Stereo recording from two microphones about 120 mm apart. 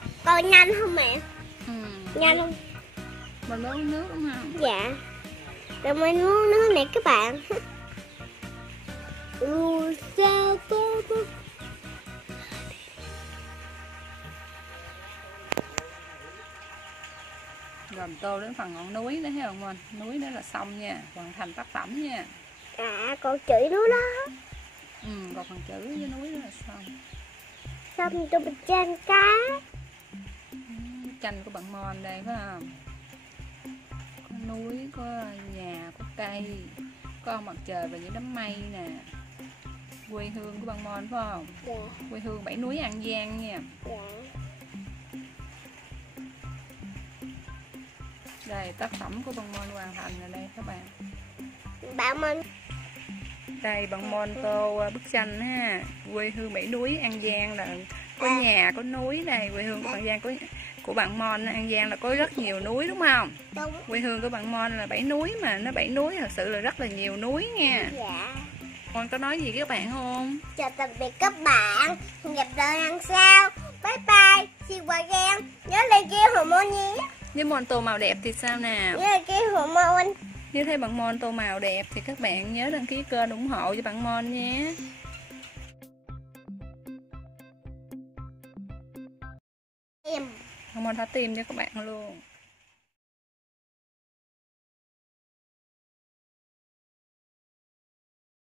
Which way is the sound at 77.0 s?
15° left (ahead or behind).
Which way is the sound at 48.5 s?
15° right (ahead or behind).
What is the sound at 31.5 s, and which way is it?
Speech, 25° right (ahead or behind).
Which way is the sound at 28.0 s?
20° left (ahead or behind).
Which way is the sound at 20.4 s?
5° right (ahead or behind).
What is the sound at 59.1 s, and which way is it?
Speech, 20° left (ahead or behind).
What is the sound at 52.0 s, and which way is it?
Speech, 5° right (ahead or behind).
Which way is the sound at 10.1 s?
50° right (ahead or behind).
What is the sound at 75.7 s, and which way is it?
A child's voice, 5° left (ahead or behind).